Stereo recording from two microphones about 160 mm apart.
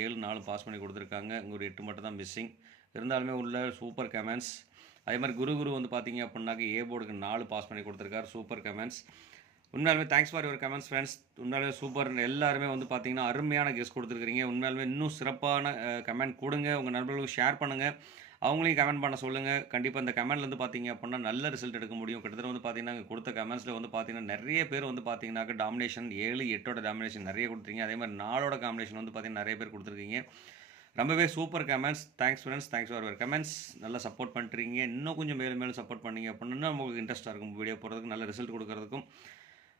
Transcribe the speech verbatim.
ஏழு நாலு பாஸ் பண்ணி கொடுத்துருக்காங்க. இங்கே ஒரு எட்டு மட்டும் தான் மிஸ்ஸிங். இருந்தாலுமே உள்ள சூப்பர் கமெண்ட்ஸ். அதே மாதிரி குரு குரு வந்து பார்த்தீங்க அப்படின்னாக்க ஏ போர்டுக்கு நாலு பாஸ் பண்ணி கொடுத்துருக்காரு. Super comments. உண்மையாலுமே thanks for your comments friends. உண்மையாலுமே சூப்பர். எல்லாருமே வந்து பார்த்தீங்கன்னா அருமையான கெஸ் கொடுத்துருக்கீங்க. உண்மையாலுமே இன்னும் சிறப்பான கமெண்ட் கொடுங்க. உங்கள் நண்பர்களுக்கு ஷேர் பண்ணுங்கள். அவங்களையும் கமெண்ட் பண்ண சொல்லுங்கள். கண்டிப்பாக இந்த கமெண்ட்லேருந்து பார்த்தீங்க அப்படின்னா நல்ல ரிசல்ட் எடுக்க முடியும். கிட்டத்தட்ட வந்து பார்த்தீங்கன்னா கொடுத்த கமெண்ட்ஸில் வந்து பார்த்தீங்கன்னா நிறைய பேர் வந்து பார்த்தீங்கன்னாக்க டாமினேஷன் ஏழு எட்டோட டாமினேஷன் நிறைய கொடுத்துருக்கீங்க. அதே மாதிரி நாலோட காம்பினேஷன் வந்து பார்த்தீங்கன்னா நிறைய பேர் கொடுத்துருக்கீங்க. ரொம்பவே super comments. Thanks friends. Thanks for your comments. நல்லா சப்போர்ட் பண்ணுறீங்க. இன்னும் கொஞ்சம் மேலும் மேலும் சப்போர்ட் பண்ணிங்க அப்படின்னா உங்களுக்கு இன்ட்ரெஸ்ட்டாக இருக்கும் வீடியோ போடுறதுக்கு, நல்ல ரிசல்ட் கொடுக்குறதுக்கும்.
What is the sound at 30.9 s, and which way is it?
Speech, 15° right (ahead or behind).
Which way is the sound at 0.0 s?
20° right (ahead or behind).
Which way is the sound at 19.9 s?
20° right (ahead or behind).